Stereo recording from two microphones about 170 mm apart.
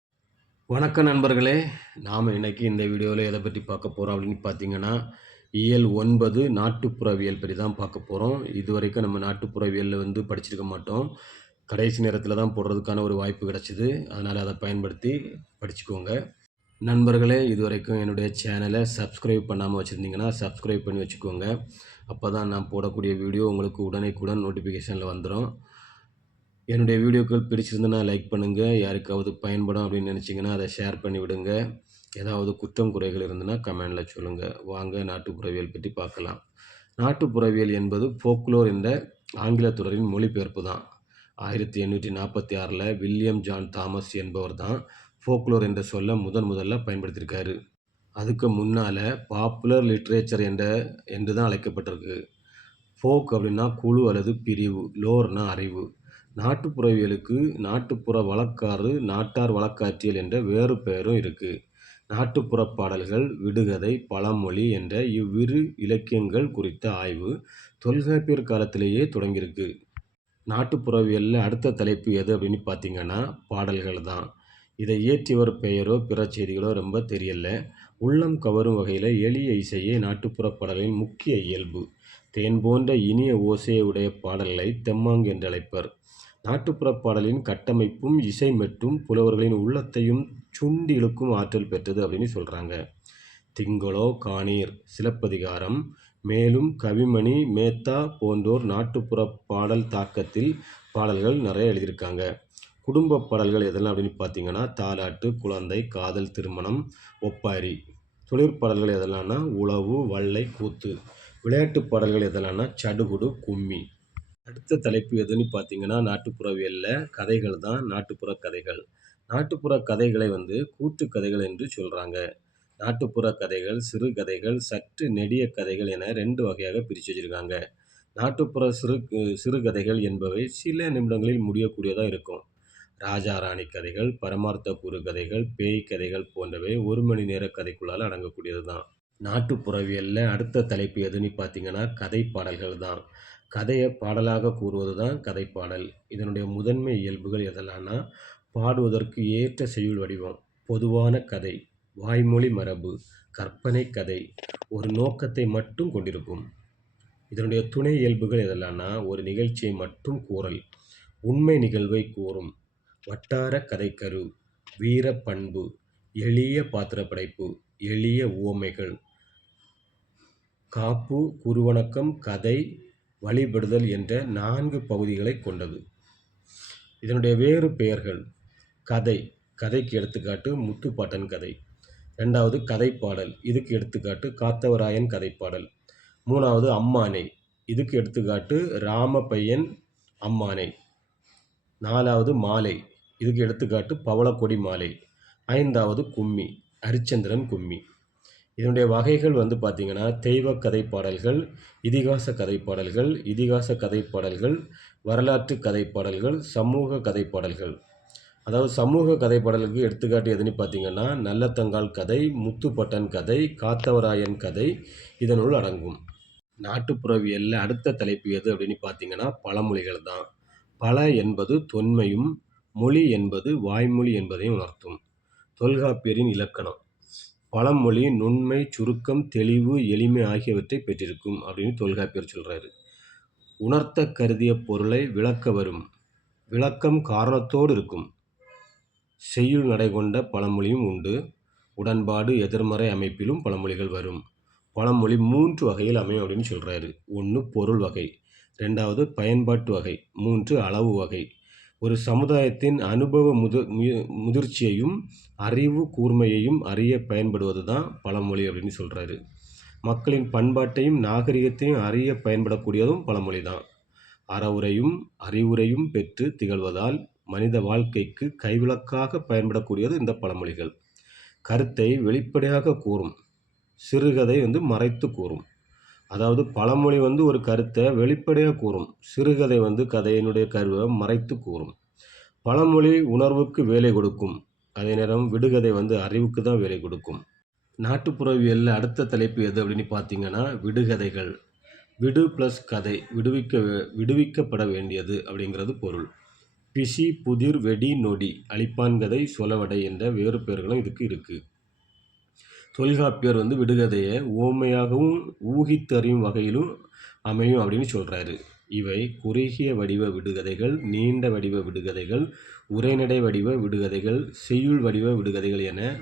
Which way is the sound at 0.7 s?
20° right (ahead or behind).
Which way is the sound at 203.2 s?
15° right (ahead or behind).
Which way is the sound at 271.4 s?
20° right (ahead or behind).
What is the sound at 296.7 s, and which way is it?
Speech, 25° right (ahead or behind).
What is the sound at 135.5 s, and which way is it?
Speech, 15° right (ahead or behind).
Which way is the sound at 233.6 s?
20° right (ahead or behind).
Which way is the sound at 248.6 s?
20° right (ahead or behind).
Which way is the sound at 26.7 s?
20° right (ahead or behind).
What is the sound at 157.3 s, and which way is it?
Speech, 15° right (ahead or behind).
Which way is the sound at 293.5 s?
20° right (ahead or behind).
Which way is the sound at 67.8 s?
25° right (ahead or behind).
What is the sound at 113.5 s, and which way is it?
Speech, 15° right (ahead or behind).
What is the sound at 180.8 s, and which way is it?
Speech, 15° right (ahead or behind).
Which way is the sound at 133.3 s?
20° right (ahead or behind).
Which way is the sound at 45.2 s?
20° right (ahead or behind).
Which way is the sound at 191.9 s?
15° right (ahead or behind).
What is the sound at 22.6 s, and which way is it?
Speech, 20° right (ahead or behind).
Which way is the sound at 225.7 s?
20° right (ahead or behind).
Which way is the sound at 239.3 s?
20° right (ahead or behind).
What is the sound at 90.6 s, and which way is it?
Speech, 20° right (ahead or behind).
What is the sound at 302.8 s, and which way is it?
Speech, 25° right (ahead or behind).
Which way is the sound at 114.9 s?
15° right (ahead or behind).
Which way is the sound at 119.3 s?
20° right (ahead or behind).